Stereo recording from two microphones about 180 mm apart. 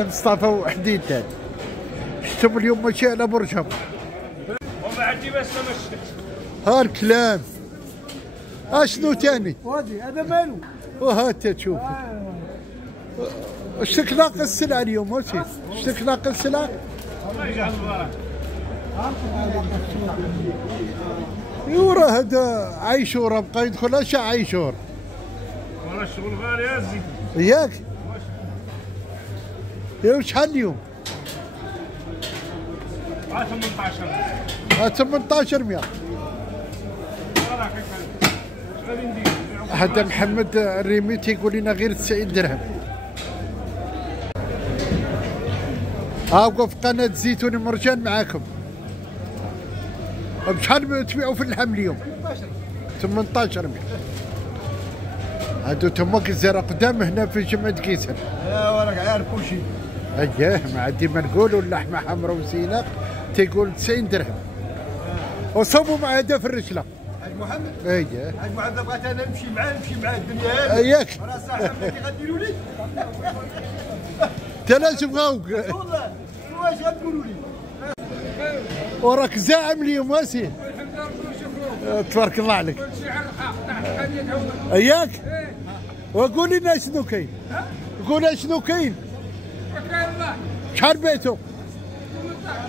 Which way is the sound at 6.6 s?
5° right (ahead or behind).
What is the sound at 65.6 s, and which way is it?
Speech, 15° left (ahead or behind).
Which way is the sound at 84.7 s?
10° left (ahead or behind).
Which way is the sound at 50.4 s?
5° left (ahead or behind).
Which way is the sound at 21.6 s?
15° left (ahead or behind).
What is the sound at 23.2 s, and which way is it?
Speech, centre (ahead or behind).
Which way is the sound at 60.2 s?
10° left (ahead or behind).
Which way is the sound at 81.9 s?
10° left (ahead or behind).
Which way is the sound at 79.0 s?
10° left (ahead or behind).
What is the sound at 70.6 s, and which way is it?
A man's voice, 5° left (ahead or behind).